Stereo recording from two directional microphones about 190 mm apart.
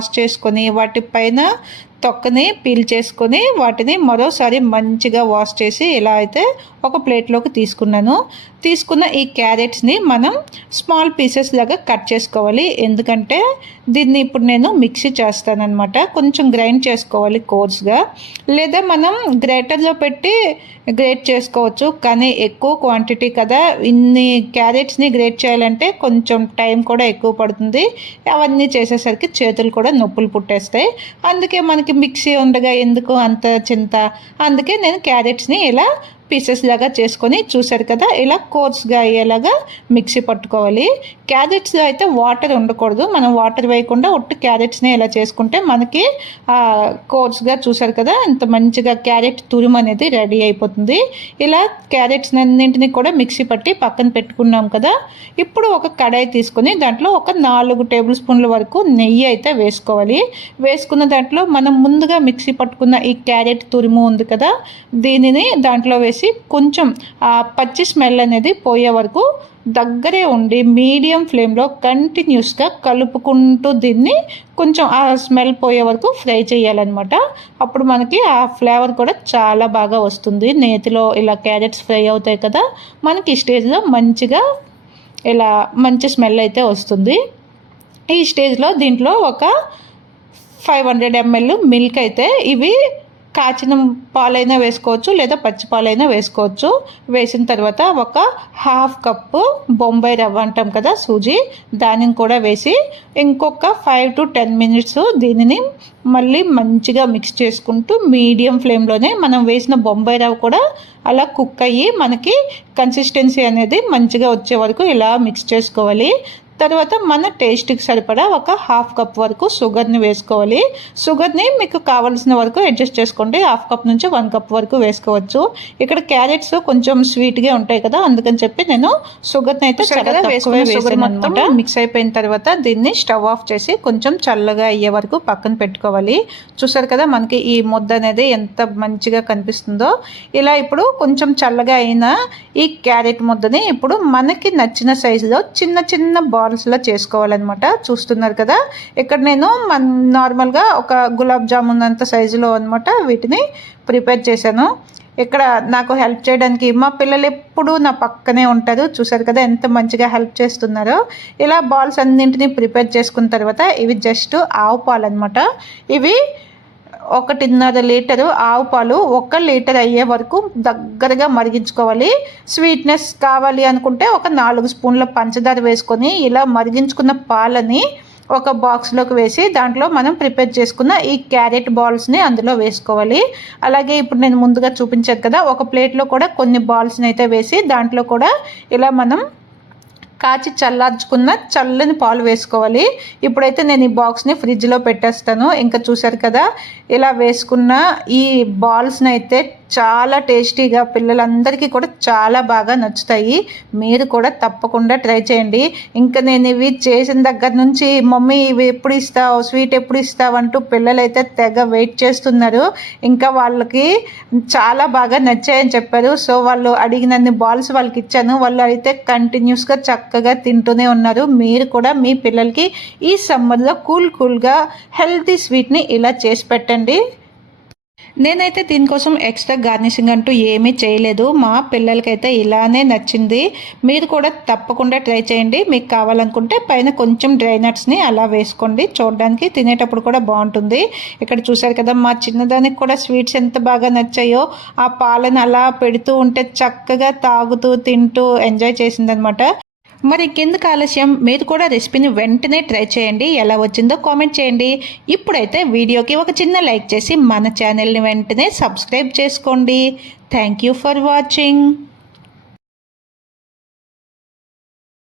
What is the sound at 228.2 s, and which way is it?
A woman's voice, 50° right (ahead or behind).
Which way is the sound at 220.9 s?
20° right (ahead or behind).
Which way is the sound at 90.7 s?
40° right (ahead or behind).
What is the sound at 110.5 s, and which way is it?
A woman's voice, 35° right (ahead or behind).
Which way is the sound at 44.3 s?
40° right (ahead or behind).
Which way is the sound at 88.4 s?
35° right (ahead or behind).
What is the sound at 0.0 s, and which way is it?
A woman's voice, 40° right (ahead or behind).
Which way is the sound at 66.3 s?
35° right (ahead or behind).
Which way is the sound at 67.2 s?
40° right (ahead or behind).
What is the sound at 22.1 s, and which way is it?
A woman's voice, 45° right (ahead or behind).